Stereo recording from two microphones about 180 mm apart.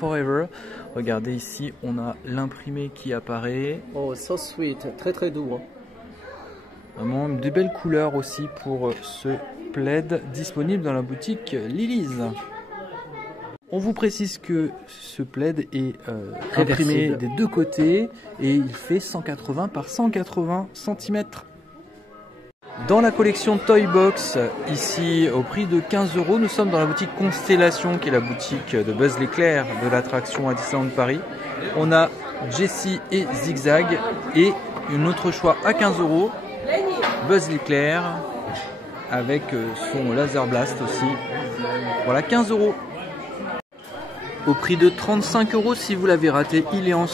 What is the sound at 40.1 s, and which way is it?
Speech, 5° left (ahead or behind).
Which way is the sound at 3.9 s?
20° right (ahead or behind).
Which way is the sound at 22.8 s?
Centre (ahead or behind).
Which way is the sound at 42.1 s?
5° left (ahead or behind).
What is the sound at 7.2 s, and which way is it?
Speech, centre (ahead or behind).